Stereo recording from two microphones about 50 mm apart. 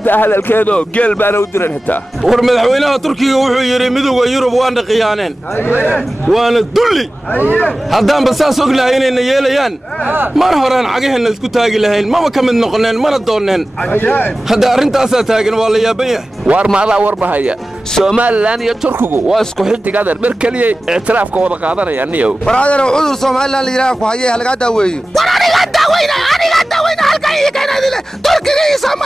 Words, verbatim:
هذا الكيدو قل بأنا ودرن حتى ورمدحوينها تركيا وحو يري مدوغا يوروب وانا قيانين وانا الدولي هدان بساس اوغنا هين ييليان مار هوران عقيهن اسكو تاغي لهين ما كمد نقنين ما دونين هدا arrintaas taagan waa la yaabaya war maada war bahaya Soomaaliland iyo Turkigu waa isku xiltigaadar mar kaliya ictiraafka wada qaadanayaan niyow baraadar cudur Soomaaliland ilaa ku hayay halka daaweeyo war aniga daaweeyna aniga daaweeyna halka ay keenay Turkiga iyo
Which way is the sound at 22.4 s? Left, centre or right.
Left.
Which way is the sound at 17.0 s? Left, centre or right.
Right.